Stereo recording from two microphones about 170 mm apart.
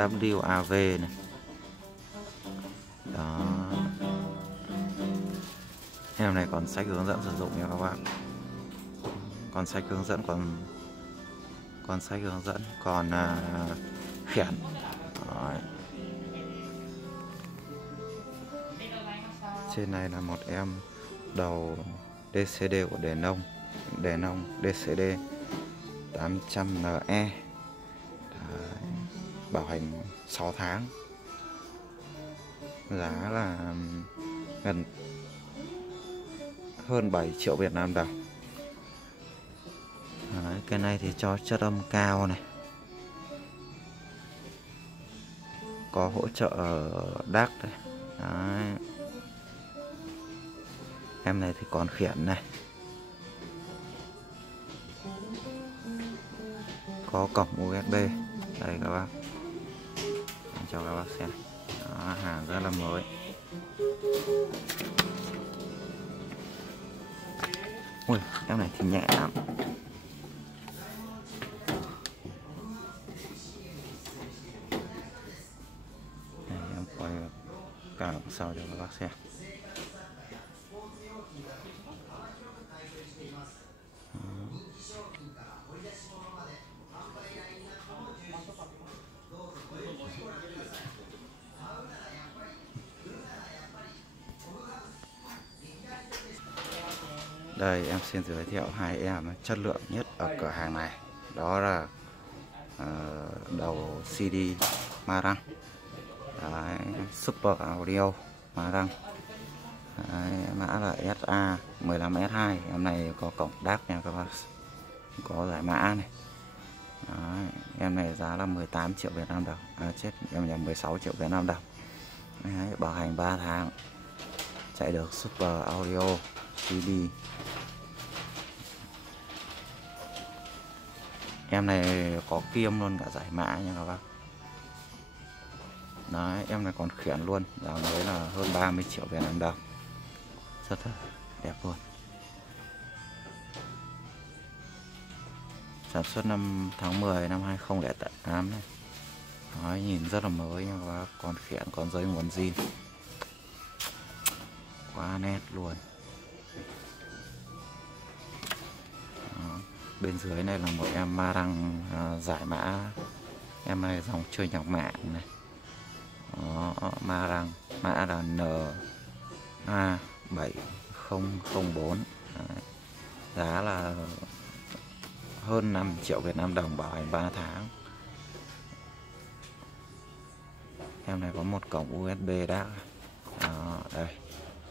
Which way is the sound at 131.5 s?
5° right (ahead or behind).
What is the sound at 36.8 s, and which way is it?
Speech, 5° right (ahead or behind).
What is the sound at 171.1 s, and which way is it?
Music, 5° right (ahead or behind).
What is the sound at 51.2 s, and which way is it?
Speech, 5° right (ahead or behind).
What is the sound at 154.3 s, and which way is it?
Music, centre (ahead or behind).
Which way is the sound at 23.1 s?
5° right (ahead or behind).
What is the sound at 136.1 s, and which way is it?
Speech, centre (ahead or behind).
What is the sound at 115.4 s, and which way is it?
Speech, 10° right (ahead or behind).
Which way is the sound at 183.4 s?
15° right (ahead or behind).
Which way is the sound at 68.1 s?
15° right (ahead or behind).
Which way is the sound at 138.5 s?
5° right (ahead or behind).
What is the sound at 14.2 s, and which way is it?
Music, centre (ahead or behind).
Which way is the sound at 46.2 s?
5° right (ahead or behind).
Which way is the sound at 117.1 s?
10° right (ahead or behind).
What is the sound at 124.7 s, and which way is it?
Speech, 15° right (ahead or behind).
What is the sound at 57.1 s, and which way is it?
Speech, 20° right (ahead or behind).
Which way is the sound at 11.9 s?
Centre (ahead or behind).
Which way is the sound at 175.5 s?
Centre (ahead or behind).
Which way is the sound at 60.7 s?
10° right (ahead or behind).